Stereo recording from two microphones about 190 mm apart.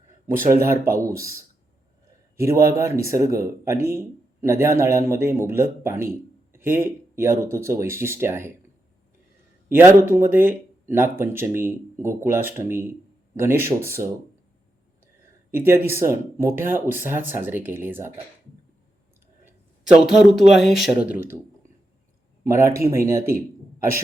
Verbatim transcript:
मुसळधार पाऊस, हिरवागार निसर्ग आणि नद्या नाळ्यांमध्ये मुबलक पाणी हे या ऋतूचं वैशिष्ट्य आहे. या ऋतूमध्ये नागपंचमी, गोकुळाष्टमी, गणेशोत्सव इत्यादी सण मोठ्या उत्साहात साजरे केले जातात. चौथा ऋतू आहे शरद ऋतू. मराठी महिन्यातील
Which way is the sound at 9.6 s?
10° right (ahead or behind).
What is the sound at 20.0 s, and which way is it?
Speech, centre (ahead or behind).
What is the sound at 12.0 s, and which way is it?
Speech, 15° right (ahead or behind).